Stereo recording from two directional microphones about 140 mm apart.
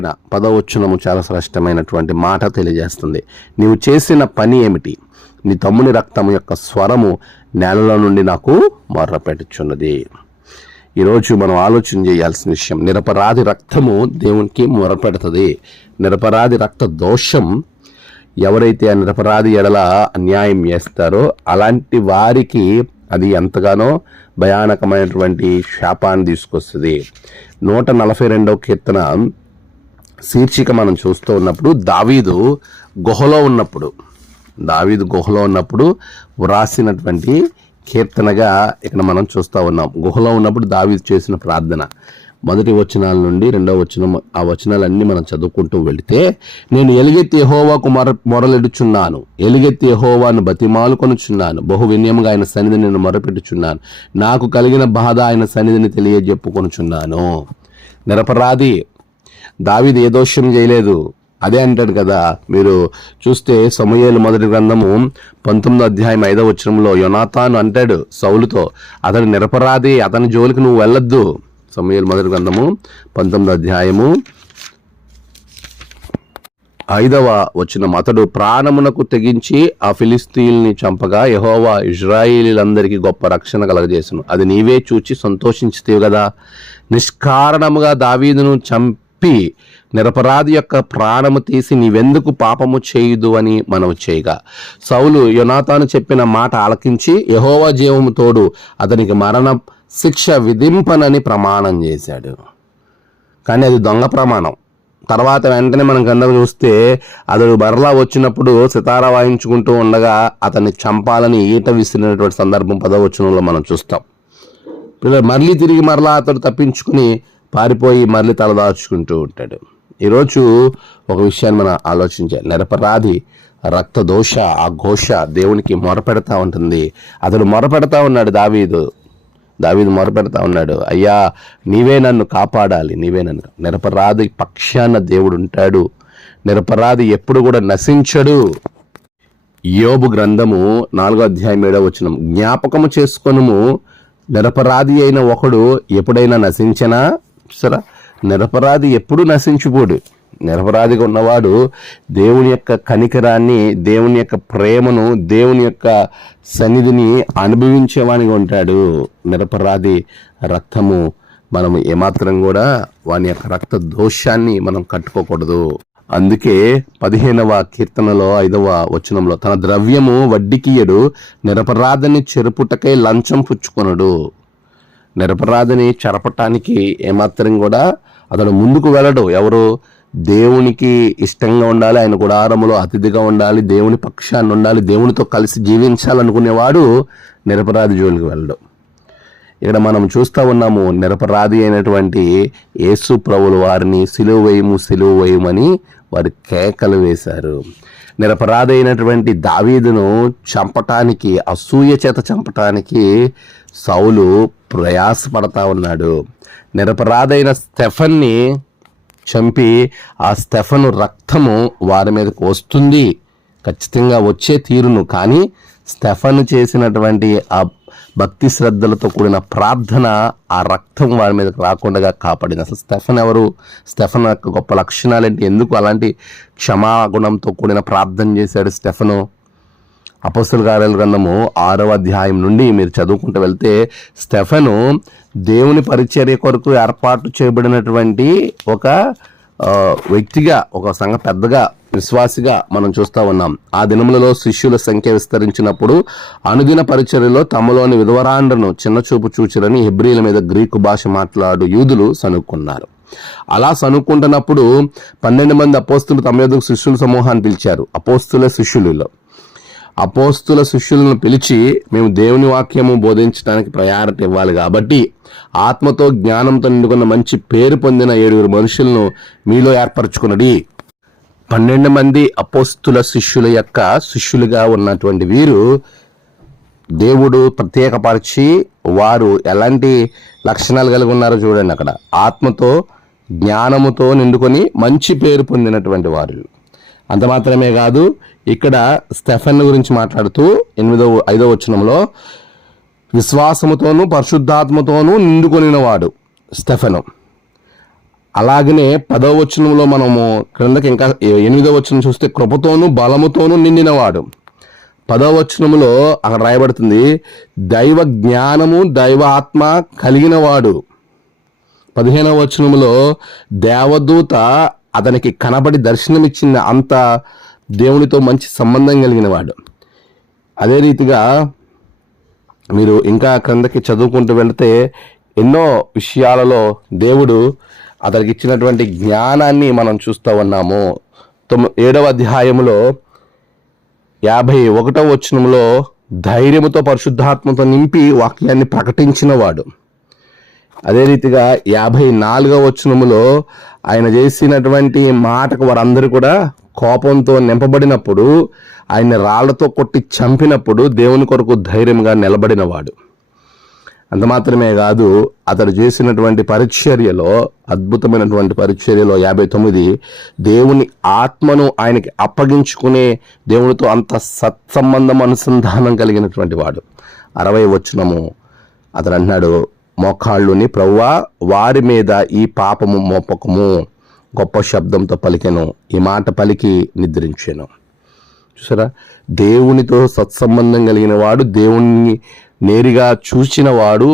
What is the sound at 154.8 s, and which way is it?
Speech, 15° right (ahead or behind).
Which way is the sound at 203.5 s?
25° left (ahead or behind).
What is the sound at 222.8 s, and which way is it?
Speech, 30° left (ahead or behind).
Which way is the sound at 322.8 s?
35° left (ahead or behind).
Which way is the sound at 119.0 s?
5° left (ahead or behind).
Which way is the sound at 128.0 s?
5° right (ahead or behind).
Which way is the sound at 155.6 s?
20° left (ahead or behind).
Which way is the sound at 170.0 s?
10° left (ahead or behind).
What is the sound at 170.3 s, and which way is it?
Speech, 25° left (ahead or behind).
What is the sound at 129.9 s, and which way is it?
A man's voice, 10° right (ahead or behind).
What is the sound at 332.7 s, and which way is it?
A man's voice, 20° left (ahead or behind).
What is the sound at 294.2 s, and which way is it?
Speech, 30° left (ahead or behind).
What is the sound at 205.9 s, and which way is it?
Speech, 25° left (ahead or behind).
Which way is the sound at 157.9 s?
50° left (ahead or behind).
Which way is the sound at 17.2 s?
35° left (ahead or behind).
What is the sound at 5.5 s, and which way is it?
A man's voice, 25° left (ahead or behind).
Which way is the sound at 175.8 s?
10° left (ahead or behind).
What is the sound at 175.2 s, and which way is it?
A man's voice, centre (ahead or behind).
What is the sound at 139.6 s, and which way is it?
A man's voice, 10° left (ahead or behind).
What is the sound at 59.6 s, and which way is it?
A man's voice, 25° left (ahead or behind).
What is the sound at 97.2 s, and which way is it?
Speech, 35° left (ahead or behind).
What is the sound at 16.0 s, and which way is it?
A man's voice, 15° left (ahead or behind).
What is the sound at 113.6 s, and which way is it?
A man's voice, 40° left (ahead or behind).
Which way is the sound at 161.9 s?
15° left (ahead or behind).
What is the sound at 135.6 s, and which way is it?
A man's voice, centre (ahead or behind).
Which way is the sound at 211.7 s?
20° left (ahead or behind).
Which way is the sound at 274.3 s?
15° left (ahead or behind).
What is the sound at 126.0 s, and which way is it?
Speech, 20° left (ahead or behind).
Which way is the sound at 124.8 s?
20° left (ahead or behind).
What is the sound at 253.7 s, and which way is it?
Speech, 30° left (ahead or behind).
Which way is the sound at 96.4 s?
15° left (ahead or behind).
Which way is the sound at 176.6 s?
10° right (ahead or behind).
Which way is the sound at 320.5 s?
35° left (ahead or behind).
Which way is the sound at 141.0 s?
20° left (ahead or behind).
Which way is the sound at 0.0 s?
25° left (ahead or behind).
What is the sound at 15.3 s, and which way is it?
Speech, 30° left (ahead or behind).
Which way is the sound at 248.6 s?
25° left (ahead or behind).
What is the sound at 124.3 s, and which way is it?
Speech, 55° left (ahead or behind).